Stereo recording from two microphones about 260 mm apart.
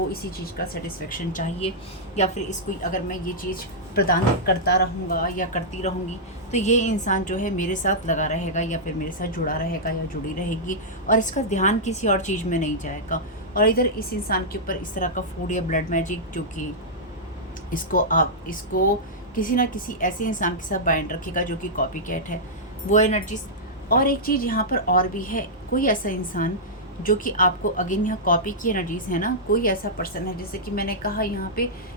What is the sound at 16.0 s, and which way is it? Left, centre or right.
Speech, left.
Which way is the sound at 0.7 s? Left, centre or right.
Left.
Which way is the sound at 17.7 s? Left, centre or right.
Left.